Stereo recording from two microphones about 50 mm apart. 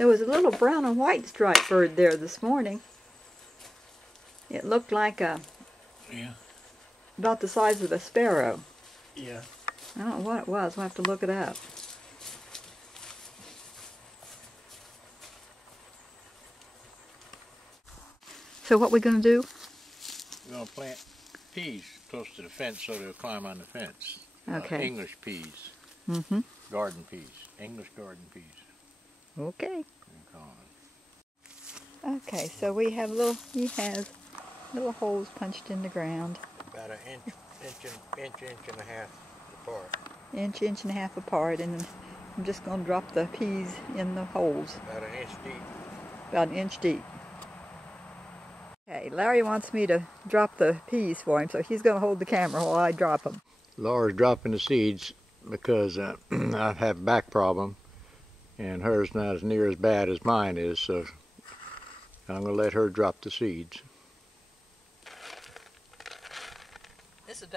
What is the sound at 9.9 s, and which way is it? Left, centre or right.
Speech, centre.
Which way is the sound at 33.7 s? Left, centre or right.
Centre.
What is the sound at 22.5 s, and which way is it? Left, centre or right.
Speech, centre.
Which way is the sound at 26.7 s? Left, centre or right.
Right.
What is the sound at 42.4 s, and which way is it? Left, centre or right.
Speech, centre.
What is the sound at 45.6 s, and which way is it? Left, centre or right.
Vehicle, left.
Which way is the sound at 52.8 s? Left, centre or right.
Right.